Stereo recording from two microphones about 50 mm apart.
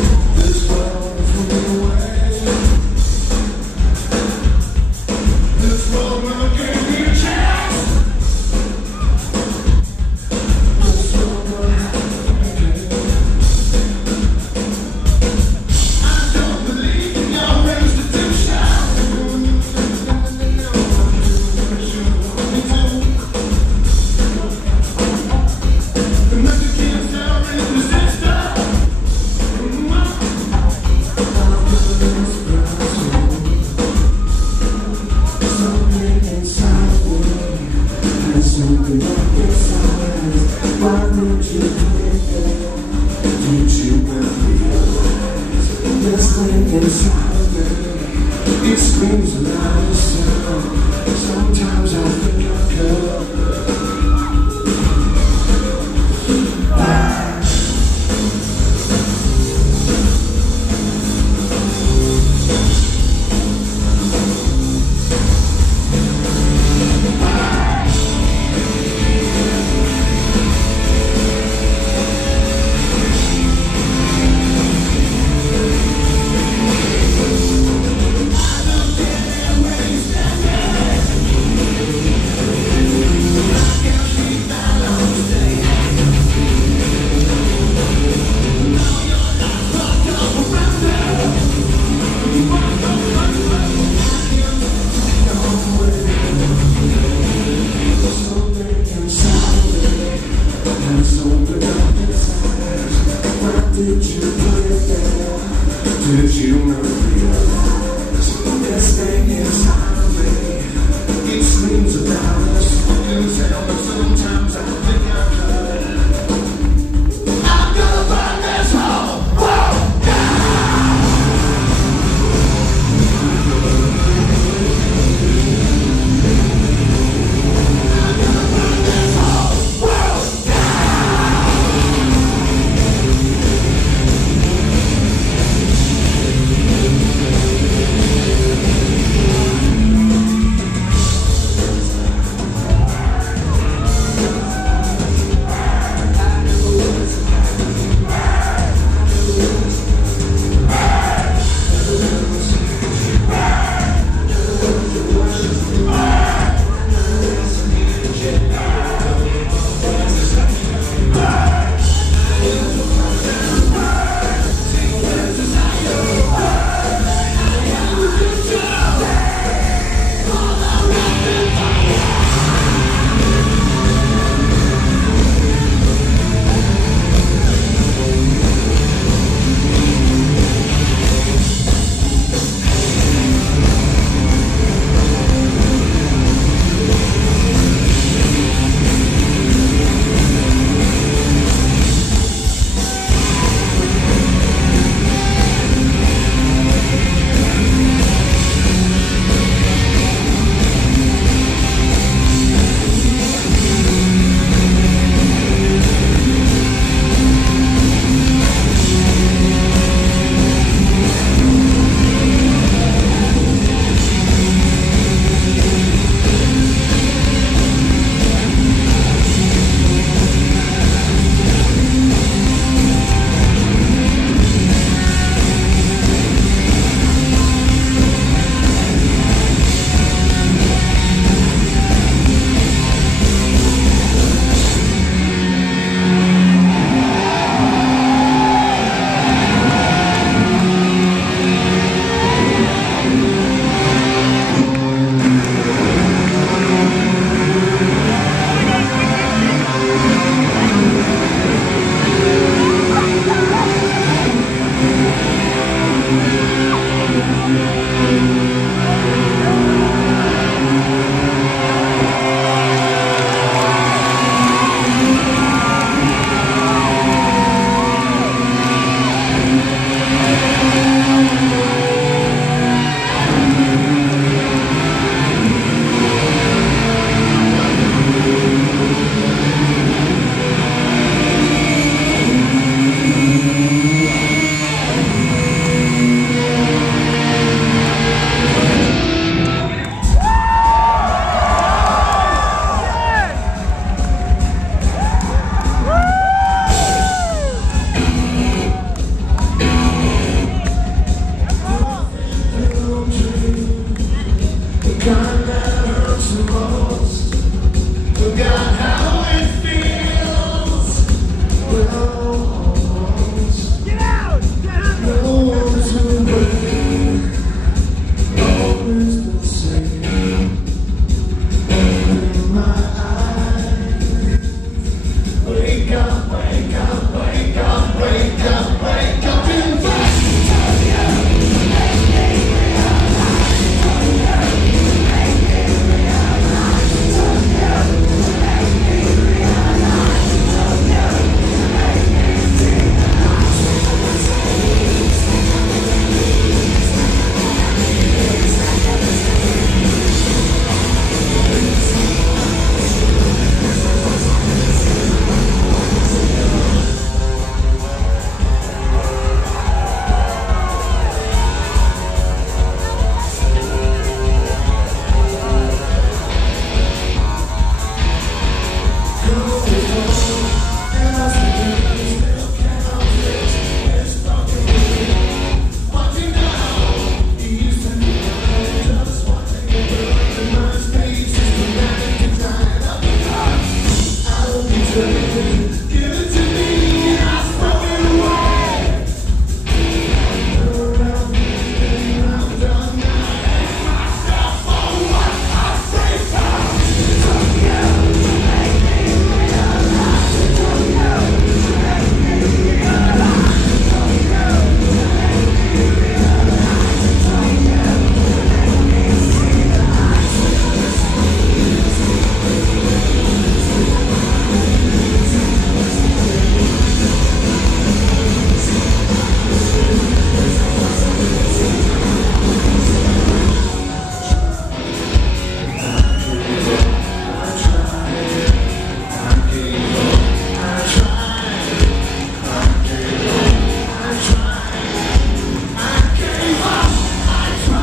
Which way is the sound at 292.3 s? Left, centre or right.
Left.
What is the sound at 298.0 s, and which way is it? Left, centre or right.
Music, left.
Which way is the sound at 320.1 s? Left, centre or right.
Left.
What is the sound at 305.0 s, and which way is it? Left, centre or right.
Music, left.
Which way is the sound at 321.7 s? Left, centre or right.
Left.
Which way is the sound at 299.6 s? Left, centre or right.
Left.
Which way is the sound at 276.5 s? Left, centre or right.
Left.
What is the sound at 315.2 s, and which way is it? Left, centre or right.
Music, left.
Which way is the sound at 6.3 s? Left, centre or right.
Left.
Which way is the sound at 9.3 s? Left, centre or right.
Left.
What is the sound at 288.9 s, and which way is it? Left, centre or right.
Music, centre.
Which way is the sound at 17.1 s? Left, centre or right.
Left.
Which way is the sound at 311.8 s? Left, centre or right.
Left.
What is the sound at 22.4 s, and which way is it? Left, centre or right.
Music, left.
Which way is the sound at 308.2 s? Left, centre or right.
Left.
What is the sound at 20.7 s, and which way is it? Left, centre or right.
Music, left.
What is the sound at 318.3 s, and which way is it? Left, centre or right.
Music, left.